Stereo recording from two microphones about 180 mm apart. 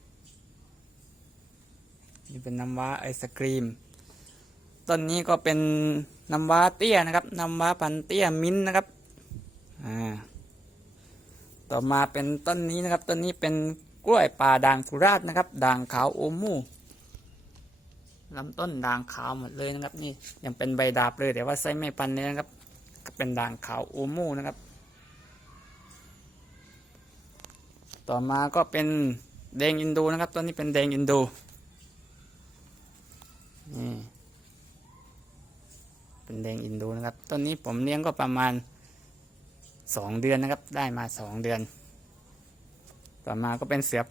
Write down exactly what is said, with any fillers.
นี่เป็นน้ำว้าไอศกรีมต้นนี้ก็เป็นน้ำว้าเตี้ยนะครับน้ำว้าพันเตี้ยมิ้นนะครับอ่าต่อมาเป็นต้นนี้นะครับต้นนี้เป็นกล้วยป่าด่างสุราษฎร์นะครับด่างขาวโอมูลำต้นด่างขาวหมดเลยนะครับนี่ยังเป็นใบดาบเลยแต่ว่าไซไม่พันเลยนะครับเป็นด่างขาวโอมูนะครับต่อมาก็เป็นแดงอินโดนะครับต้นนี้เป็นแดงอินโดนี่เป็นแดงอินโดนะครับต้นนี้ผมเลี้ยงก็ประมาณสองเดือนนะครับได้มาสองเดือนต่อมาก็เป็นเสือ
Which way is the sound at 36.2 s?
10° right (ahead or behind).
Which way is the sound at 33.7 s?
10° right (ahead or behind).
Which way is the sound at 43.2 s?
15° left (ahead or behind).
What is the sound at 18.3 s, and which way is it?
Speech, 20° left (ahead or behind).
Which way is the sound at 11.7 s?
15° left (ahead or behind).